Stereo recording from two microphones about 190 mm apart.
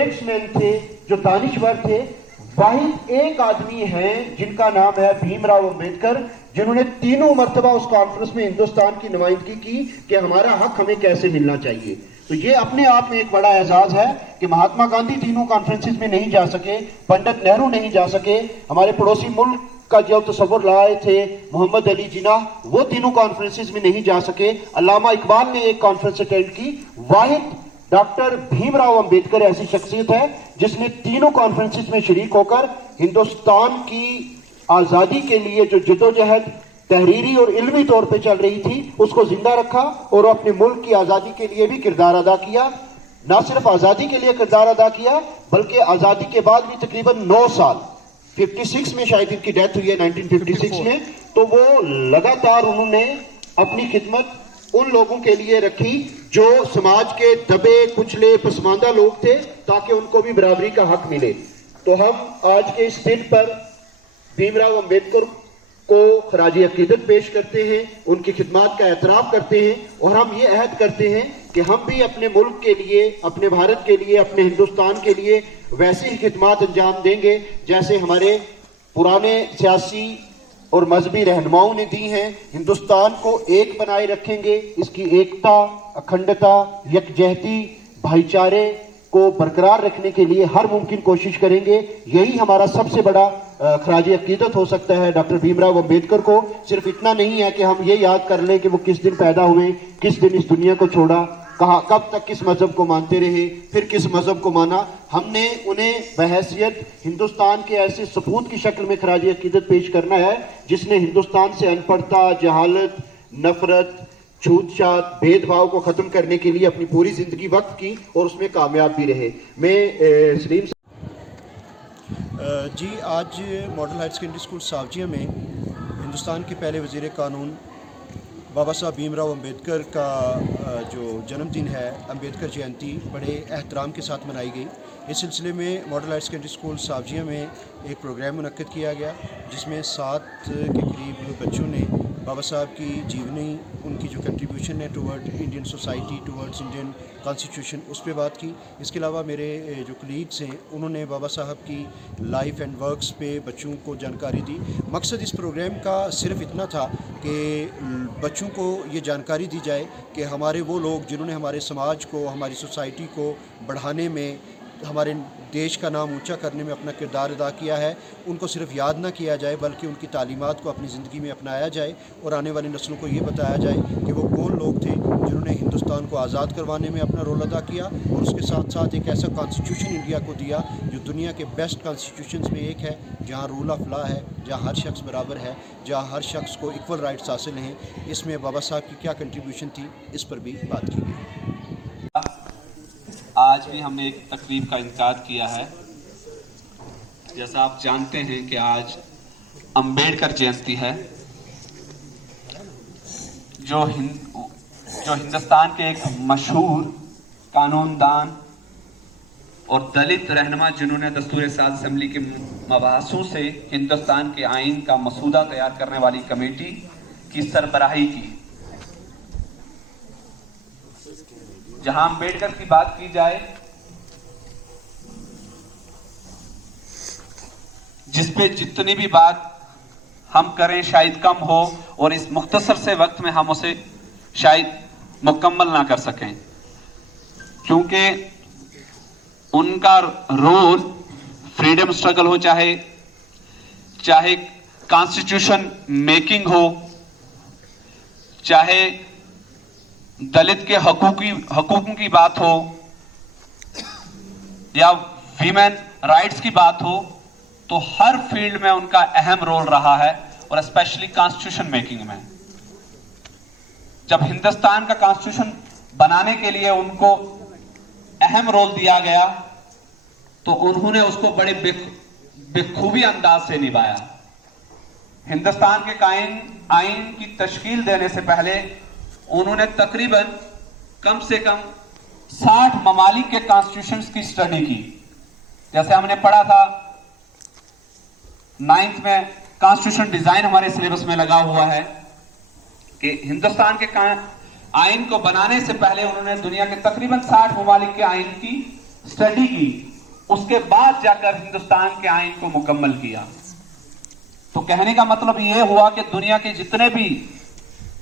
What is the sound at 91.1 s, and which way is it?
A man's voice, 20° left (ahead or behind).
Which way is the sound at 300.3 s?
35° right (ahead or behind).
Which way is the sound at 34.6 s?
20° left (ahead or behind).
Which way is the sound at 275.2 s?
45° left (ahead or behind).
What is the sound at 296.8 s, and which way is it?
A man's voice, centre (ahead or behind).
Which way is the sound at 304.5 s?
35° right (ahead or behind).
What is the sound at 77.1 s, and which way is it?
Speech, 70° left (ahead or behind).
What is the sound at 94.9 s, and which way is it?
A man's voice, 20° left (ahead or behind).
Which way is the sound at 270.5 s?
55° left (ahead or behind).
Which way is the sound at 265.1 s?
15° left (ahead or behind).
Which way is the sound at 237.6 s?
Centre (ahead or behind).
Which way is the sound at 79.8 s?
Centre (ahead or behind).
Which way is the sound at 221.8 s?
15° left (ahead or behind).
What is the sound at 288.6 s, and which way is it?
A man's voice, 20° left (ahead or behind).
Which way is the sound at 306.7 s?
10° right (ahead or behind).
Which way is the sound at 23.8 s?
35° left (ahead or behind).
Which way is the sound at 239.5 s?
Centre (ahead or behind).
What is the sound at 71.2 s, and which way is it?
A man's voice, 70° left (ahead or behind).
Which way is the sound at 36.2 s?
20° left (ahead or behind).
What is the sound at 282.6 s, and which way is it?
A man's voice, 35° left (ahead or behind).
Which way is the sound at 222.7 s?
5° left (ahead or behind).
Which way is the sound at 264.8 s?
35° left (ahead or behind).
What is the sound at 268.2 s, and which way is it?
A man's voice, 40° left (ahead or behind).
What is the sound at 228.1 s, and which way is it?
A man's voice, 15° right (ahead or behind).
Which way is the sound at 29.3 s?
20° left (ahead or behind).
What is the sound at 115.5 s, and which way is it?
A man's voice, 55° left (ahead or behind).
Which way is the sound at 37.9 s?
20° left (ahead or behind).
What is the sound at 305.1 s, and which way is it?
A man's voice, 15° right (ahead or behind).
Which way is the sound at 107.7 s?
25° left (ahead or behind).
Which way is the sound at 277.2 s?
30° left (ahead or behind).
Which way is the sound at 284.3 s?
20° left (ahead or behind).